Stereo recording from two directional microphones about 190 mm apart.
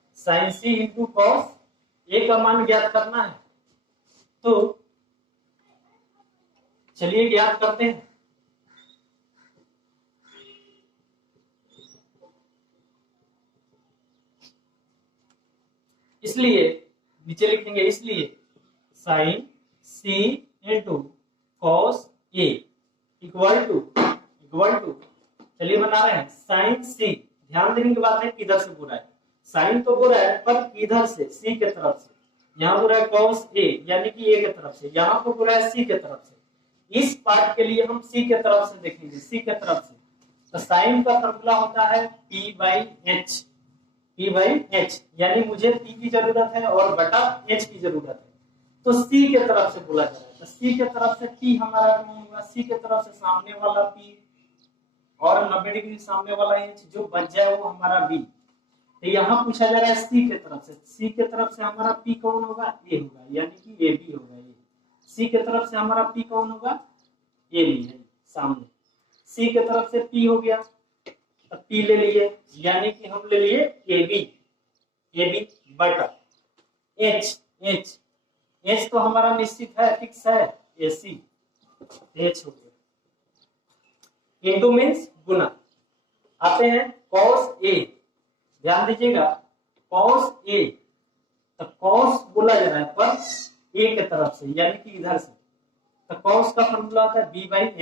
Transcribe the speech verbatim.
Sign C into cos A का मान ज्ञात करना है। तो चलिए ज्ञात करते हैं। इसलिए नीचे लिखेंगे, इसलिए sign C into cos A equal two equal to चलिए बना रहे हैं साइन सी। ध्यान देने की बात है किधर से बुरा है, साइन तो बुरा है पर किधर से, सी के तरफ से। यहाँ बुरा है कॉस ए यानी कि ए के तरफ से, यहाँ पर बुरा है सी के तरफ से। इस पार्ट के लिए हम सी के तरफ से देखेंगे, सी के तरफ से। तो साइन का फॉर्मूला होता है P by H, P by H यानी मुझे पी की जरूरत है और बटा एच की जरूरत है। तो सी के तरफ से बोला जा रहा है, तो सी के तरफ से पी हमारा कौन होगा, सी के तरफ से सामने वाला पी और नब्बे डिग्री सामने वाला एच, जो बच जाए वो हमारा बी। तो यहाँ पूछा जा रहा है सी के तरफ से, सी के तरफ से हमारा पी कौन होगा, ए होगा यानी कि ए बी होगा। ये सी के तरफ से हमारा पी कौन होगा, ए बी है सामने। सी के तरफ से पी हो गया, तो पी ले लिए यानी कि हम ले लिए ए बी, ए बी बटा एच, एच एच तो हमारा निश्चित है, फिक्स है, ए सी एच हो गया। इंटू मीन्स गुना। आते हैं कॉस ए, ध्यान दीजिएगा कॉस ए, तो कॉस बोला जा रहा है पर ए के तरफ से यानी कि इधर से, तो कॉस का फॉर्मूला आता है बी बाई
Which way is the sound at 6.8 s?
25° right (ahead or behind).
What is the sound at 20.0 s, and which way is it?
Speech, 25° right (ahead or behind).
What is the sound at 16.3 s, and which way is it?
Speech, 30° right (ahead or behind).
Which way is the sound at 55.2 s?
30° right (ahead or behind).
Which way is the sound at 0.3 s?
25° right (ahead or behind).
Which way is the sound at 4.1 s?
25° right (ahead or behind).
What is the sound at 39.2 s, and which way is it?
Speech, 25° right (ahead or behind).